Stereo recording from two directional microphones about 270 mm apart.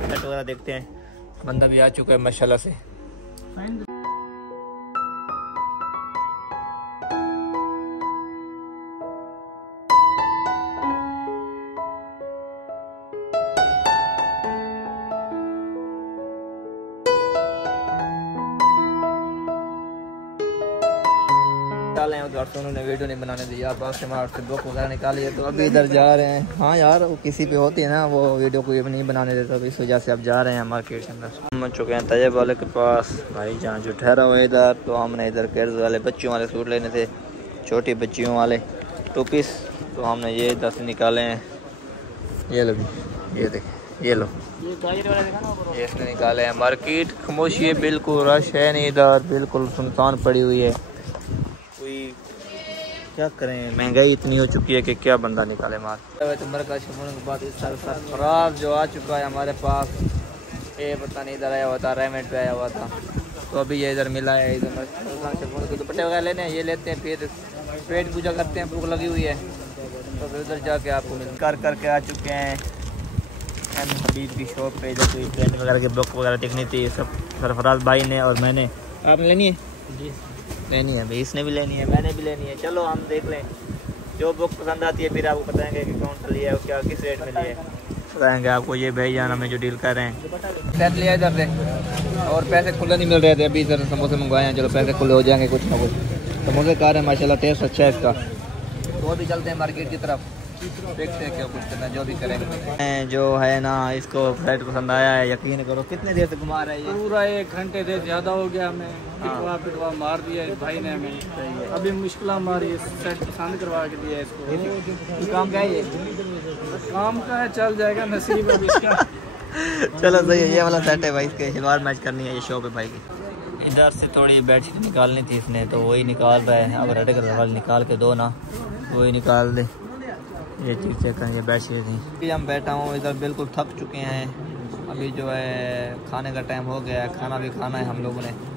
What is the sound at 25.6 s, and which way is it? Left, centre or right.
Speech, centre.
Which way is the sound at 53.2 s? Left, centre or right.
Centre.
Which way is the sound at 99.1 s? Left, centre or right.
Centre.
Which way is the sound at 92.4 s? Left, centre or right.
Centre.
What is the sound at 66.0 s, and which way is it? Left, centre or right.
Speech, centre.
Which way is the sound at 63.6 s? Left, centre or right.
Centre.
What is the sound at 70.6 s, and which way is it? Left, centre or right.
Speech, centre.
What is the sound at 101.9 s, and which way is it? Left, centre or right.
Speech, centre.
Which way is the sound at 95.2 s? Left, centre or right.
Right.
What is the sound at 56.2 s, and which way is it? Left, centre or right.
Speech, centre.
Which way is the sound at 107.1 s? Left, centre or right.
Centre.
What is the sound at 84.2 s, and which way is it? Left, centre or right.
Speech, centre.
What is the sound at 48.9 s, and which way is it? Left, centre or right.
Speech, centre.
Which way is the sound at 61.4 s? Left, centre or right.
Centre.